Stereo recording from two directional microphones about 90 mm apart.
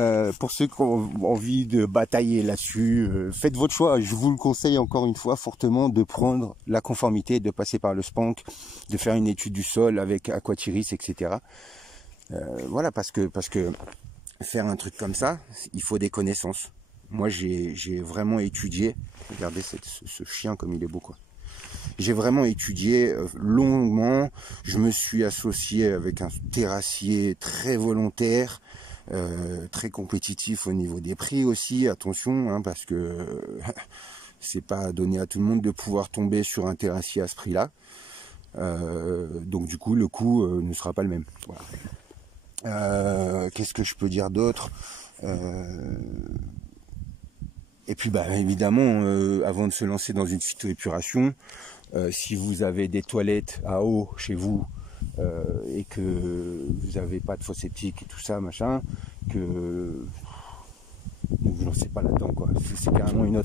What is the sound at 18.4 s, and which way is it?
Speech, 90° right.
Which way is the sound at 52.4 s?
35° left (ahead or behind).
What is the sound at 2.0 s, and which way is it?
Speech, 20° right (ahead or behind).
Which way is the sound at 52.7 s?
15° left (ahead or behind).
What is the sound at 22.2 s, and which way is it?
Speech, 65° right (ahead or behind).